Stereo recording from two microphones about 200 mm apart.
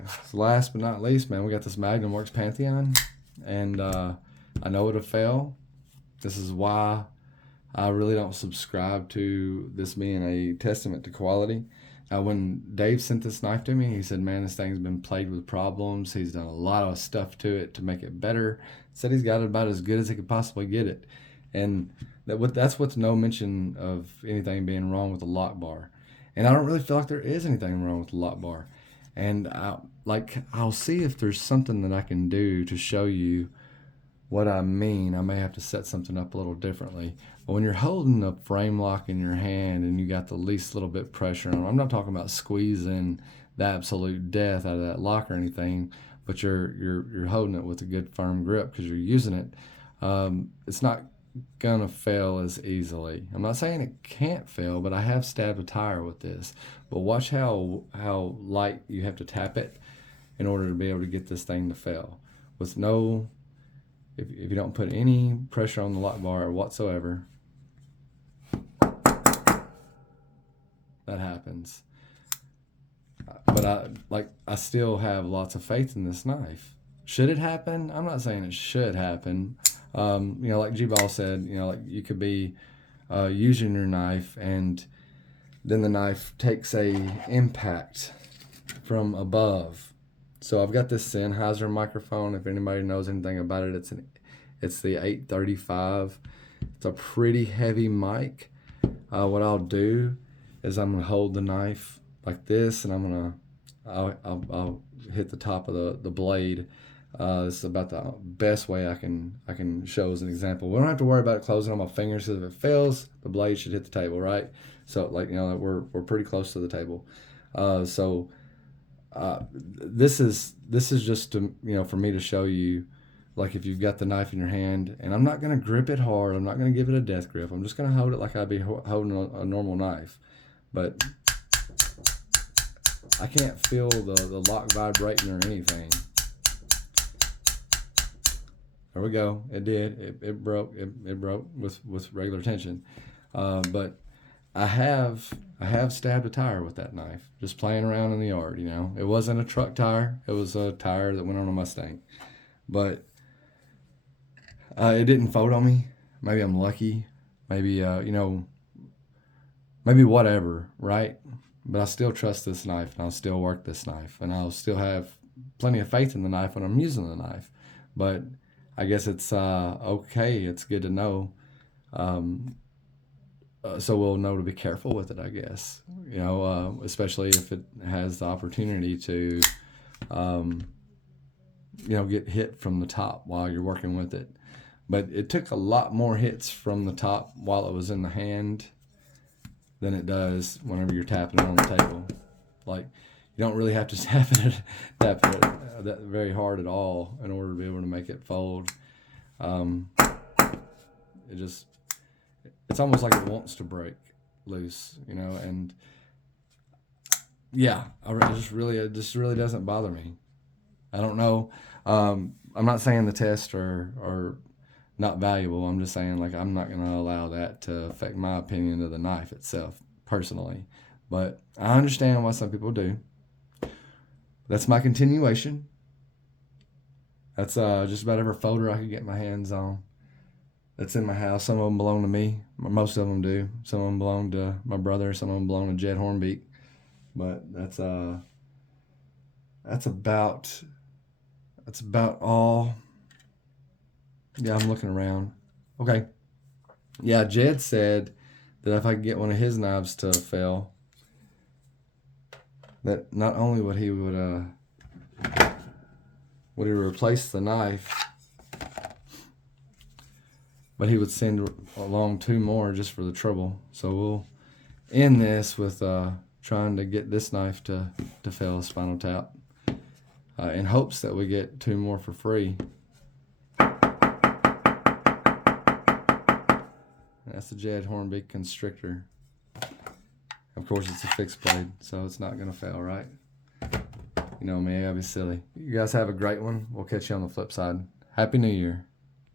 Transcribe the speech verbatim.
So last but not least, man, we got this Magnum Works Pantheon, and uh, I know it'll fail. This is why I really don't subscribe to this being a testament to quality. Uh, when Dave sent this knife to me, he said, man, this thing's been plagued with problems. He's done a lot of stuff to it to make it better. Said he's got it about as good as he could possibly get it. And that what that's what's no mention of anything being wrong with the lock bar. And I don't really feel like there is anything wrong with the lock bar. And I, like, I'll see if there's something that I can do to show you what I mean. I may have to set something up a little differently. But when you're holding a frame lock in your hand and you got the least little bit pressure on, I'm not talking about squeezing the absolute death out of that lock or anything, but you're you're you're holding it with a good firm grip because you're using it. Um, it's not gonna fail as easily. I'm not saying it can't fail, but I have stabbed a tire with this. But watch how how light you have to tap it in order to be able to get this thing to fail. With no, if, if you don't put any pressure on the lock bar whatsoever, that happens. But I like I still have lots of faith in this knife. Should it happen? I'm not saying it should happen. Um, you know, like G-Ball said, you know, like you could be uh, using your knife and then the knife takes a impact from above. So I've got this Sennheiser microphone. If anybody knows anything about it, it's an it's the eight thirty-five. It's a pretty heavy mic. Uh, what I'll do is I'm gonna hold the knife like this, and I'm gonna I'll I'll, I'll hit the top of the the blade. Uh, this is about the best way I can I can show as an example. We don't have to worry about it closing on my fingers, because if it fails, the blade should hit the table, right? So, like, you know, we're we're pretty close to the table. Uh, so uh, this is this is just to, you know, for me to show you, like, if you've got the knife in your hand, and I'm not gonna grip it hard. I'm not gonna give it a death grip. I'm just gonna hold it like I'd be holding a, a normal knife, but I can't feel the the lock vibrating or anything. There we go. It did. It, it broke. It, it broke with, with regular tension. Uh, but I have I have stabbed a tire with that knife, just playing around in the yard. You know, it wasn't a truck tire. It was a tire that went on a Mustang. But uh, it didn't fold on me. Maybe I'm lucky. Maybe uh, you know. Maybe whatever, right? But I still trust this knife, and I'll still work this knife, and I'll still have plenty of faith in the knife when I'm using the knife. But I guess it's uh, okay. It's good to know. Um, uh, so we'll know to be careful with it, I guess. You know, uh, especially if it has the opportunity to, um, you know, get hit from the top while you're working with it. But it took a lot more hits from the top while it was in the hand than it does whenever you're tapping it on the table. Like, you don't really have to tap it, tap it uh, that very hard at all in order to be able to make it fold. Um, it just, it's almost like it wants to break loose, you know. And yeah, I just really, it just really doesn't bother me. I don't know. Um, I'm not saying the tests are are not valuable. I'm just saying, like, I'm not going to allow that to affect my opinion of the knife itself personally. But I understand why some people do. That's my continuation. That's uh, just about every folder I could get my hands on that's in my house. Some of them belong to me. Most of them do. Some of them belong to my brother. Some of them belong to Jed Hornbeak. But that's uh, that's about that's about all. Yeah, I'm looking around. Okay. Yeah, Jed said that if I could get one of his knives to fail, that not only would he would uh would he replace the knife, but he would send along two more just for the trouble. So we'll end this with uh trying to get this knife to to fail a Spinal Tap, uh, in hopes that we get two more for free. That's the Jed Hornbeak Constrictor. Of course, it's a fixed blade, so it's not going to fail, right? You know me, I'll be silly. You guys have a great one. We'll catch you on the flip side. Happy New Year.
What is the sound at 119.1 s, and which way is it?
Speech, 30° left (ahead or behind).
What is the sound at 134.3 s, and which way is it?
Speech, 30° left (ahead or behind).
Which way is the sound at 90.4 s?
35° left (ahead or behind).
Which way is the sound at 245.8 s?
35° left (ahead or behind).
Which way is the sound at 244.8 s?
30° left (ahead or behind).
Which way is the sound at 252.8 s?
25° left (ahead or behind).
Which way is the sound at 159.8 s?
30° left (ahead or behind).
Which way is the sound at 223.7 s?
35° left (ahead or behind).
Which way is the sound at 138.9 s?
30° left (ahead or behind).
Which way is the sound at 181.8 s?
30° left (ahead or behind).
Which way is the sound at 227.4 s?
30° left (ahead or behind).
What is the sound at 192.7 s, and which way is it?
Speech, 30° left (ahead or behind).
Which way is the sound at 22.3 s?
30° left (ahead or behind).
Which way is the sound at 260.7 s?
30° left (ahead or behind).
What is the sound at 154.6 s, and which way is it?
Speech, 30° left (ahead or behind).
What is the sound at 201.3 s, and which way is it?
Speech, 30° left (ahead or behind).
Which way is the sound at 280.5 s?
30° left (ahead or behind).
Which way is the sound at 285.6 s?
15° left (ahead or behind).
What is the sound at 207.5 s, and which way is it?
Speech, 30° left (ahead or behind).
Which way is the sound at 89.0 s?
25° left (ahead or behind).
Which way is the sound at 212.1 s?
5° left (ahead or behind).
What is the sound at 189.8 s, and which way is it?
Speech, 30° left (ahead or behind).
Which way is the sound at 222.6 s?
35° left (ahead or behind).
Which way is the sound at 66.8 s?
30° left (ahead or behind).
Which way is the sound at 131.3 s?
10° left (ahead or behind).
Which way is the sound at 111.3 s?
35° left (ahead or behind).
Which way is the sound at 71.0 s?
30° left (ahead or behind).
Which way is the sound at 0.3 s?
25° left (ahead or behind).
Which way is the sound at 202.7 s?
30° left (ahead or behind).